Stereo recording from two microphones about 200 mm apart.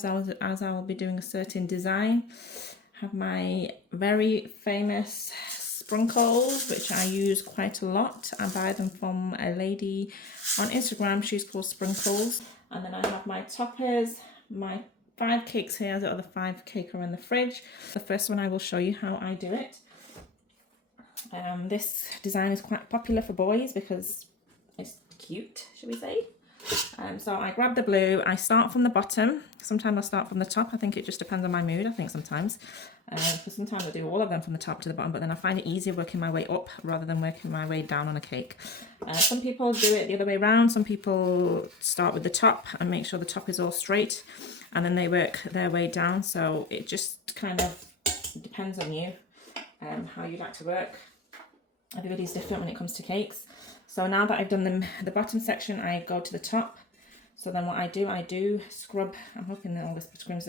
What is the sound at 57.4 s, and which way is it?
Speech, 30° left (ahead or behind).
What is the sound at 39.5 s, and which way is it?
Speech, 30° left (ahead or behind).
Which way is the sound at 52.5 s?
25° left (ahead or behind).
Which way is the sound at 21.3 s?
40° left (ahead or behind).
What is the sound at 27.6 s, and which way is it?
Speech, 50° left (ahead or behind).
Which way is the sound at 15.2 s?
50° left (ahead or behind).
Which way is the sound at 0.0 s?
45° left (ahead or behind).